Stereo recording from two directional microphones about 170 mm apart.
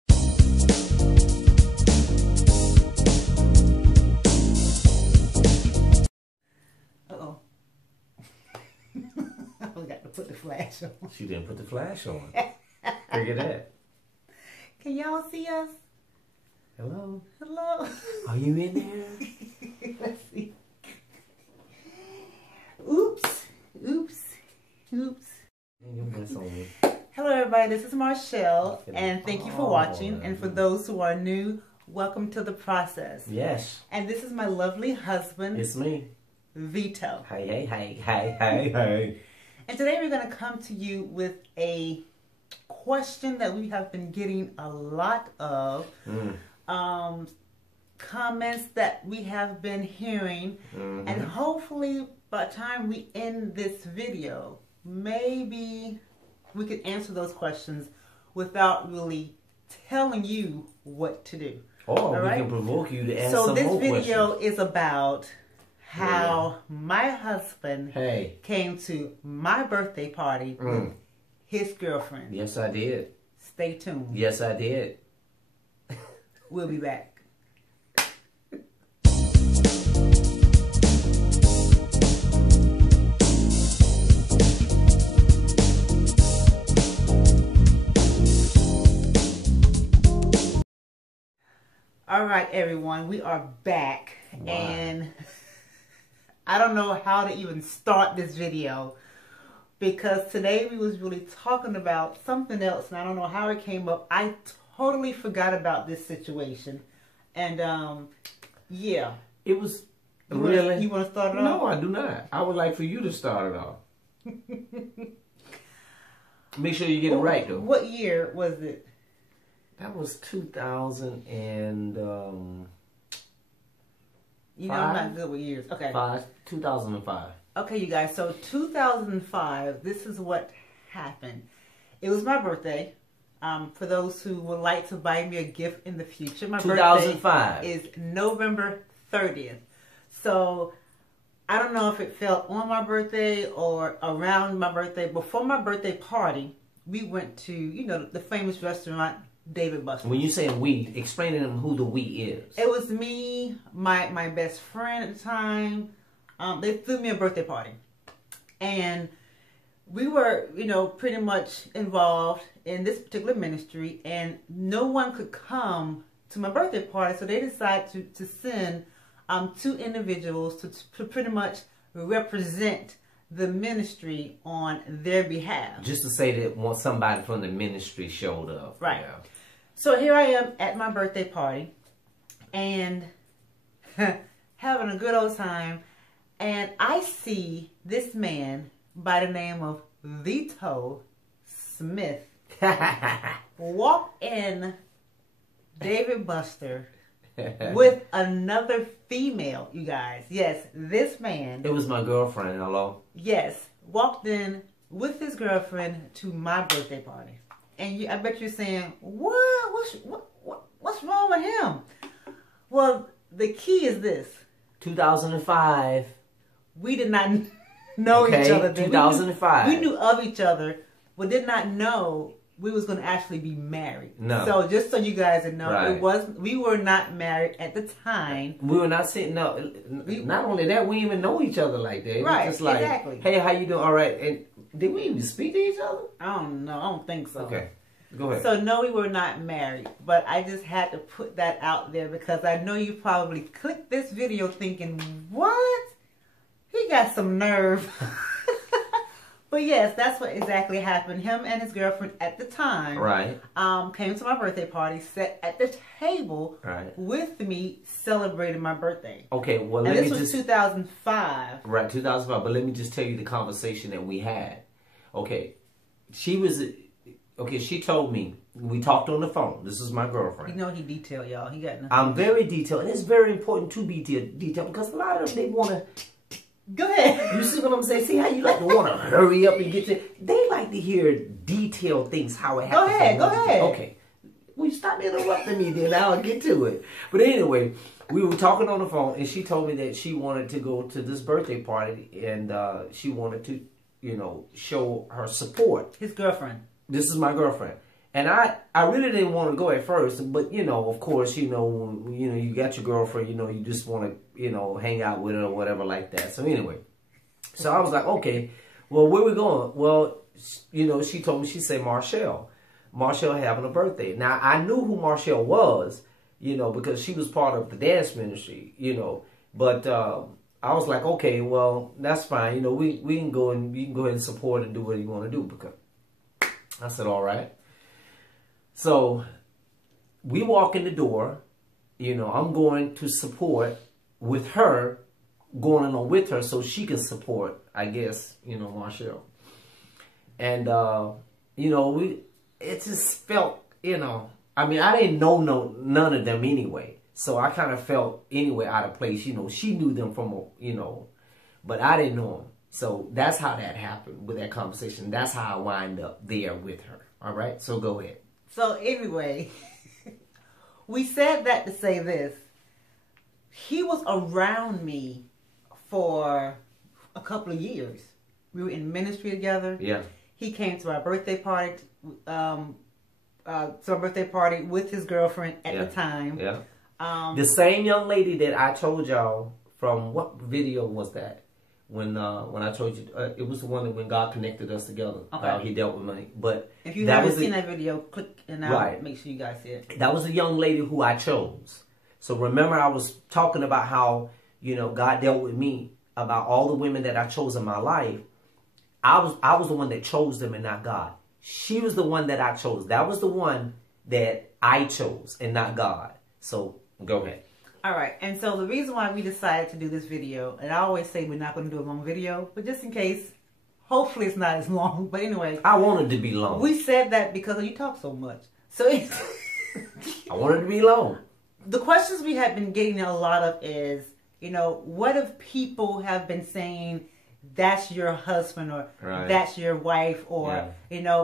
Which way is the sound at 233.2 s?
10° right (ahead or behind).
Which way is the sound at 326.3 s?
10° right (ahead or behind).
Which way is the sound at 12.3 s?
Centre (ahead or behind).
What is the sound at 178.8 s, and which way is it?
Speech, 5° left (ahead or behind).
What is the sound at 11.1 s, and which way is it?
Speech, 10° right (ahead or behind).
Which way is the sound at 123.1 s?
10° right (ahead or behind).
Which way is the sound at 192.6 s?
10° right (ahead or behind).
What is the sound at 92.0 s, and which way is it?
Speech, 5° left (ahead or behind).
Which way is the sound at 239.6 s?
5° left (ahead or behind).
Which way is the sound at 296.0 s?
5° left (ahead or behind).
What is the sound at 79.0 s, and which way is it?
Music, centre (ahead or behind).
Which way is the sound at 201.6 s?
10° right (ahead or behind).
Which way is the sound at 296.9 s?
10° right (ahead or behind).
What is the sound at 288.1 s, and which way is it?
Speech, 10° right (ahead or behind).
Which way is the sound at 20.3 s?
35° left (ahead or behind).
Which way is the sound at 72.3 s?
10° right (ahead or behind).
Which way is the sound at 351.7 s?
10° right (ahead or behind).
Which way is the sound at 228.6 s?
10° right (ahead or behind).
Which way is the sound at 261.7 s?
10° right (ahead or behind).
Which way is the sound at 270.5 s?
5° left (ahead or behind).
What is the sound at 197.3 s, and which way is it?
Speech, 10° right (ahead or behind).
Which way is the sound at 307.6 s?
10° right (ahead or behind).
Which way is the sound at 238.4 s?
5° left (ahead or behind).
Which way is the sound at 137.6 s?
5° left (ahead or behind).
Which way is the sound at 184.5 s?
5° left (ahead or behind).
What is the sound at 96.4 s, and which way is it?
Speech, 5° left (ahead or behind).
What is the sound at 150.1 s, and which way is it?
Speech, 10° right (ahead or behind).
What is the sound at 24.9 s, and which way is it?
Speech, 5° right (ahead or behind).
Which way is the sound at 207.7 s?
5° left (ahead or behind).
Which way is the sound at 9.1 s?
Centre (ahead or behind).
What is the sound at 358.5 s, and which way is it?
Speech, 5° left (ahead or behind).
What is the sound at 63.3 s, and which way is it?
A woman's voice, 5° left (ahead or behind).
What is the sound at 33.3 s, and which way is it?
Speech, 10° right (ahead or behind).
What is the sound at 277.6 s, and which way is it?
Speech, 10° right (ahead or behind).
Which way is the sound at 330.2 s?
10° right (ahead or behind).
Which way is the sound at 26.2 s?
10° right (ahead or behind).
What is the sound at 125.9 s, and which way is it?
Speech, 10° right (ahead or behind).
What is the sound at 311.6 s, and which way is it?
Speech, 10° right (ahead or behind).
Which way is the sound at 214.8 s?
10° right (ahead or behind).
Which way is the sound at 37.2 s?
10° right (ahead or behind).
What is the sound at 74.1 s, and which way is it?
Speech, 10° right (ahead or behind).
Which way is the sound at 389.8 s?
10° right (ahead or behind).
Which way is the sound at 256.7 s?
10° right (ahead or behind).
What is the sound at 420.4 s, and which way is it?
Speech, 10° right (ahead or behind).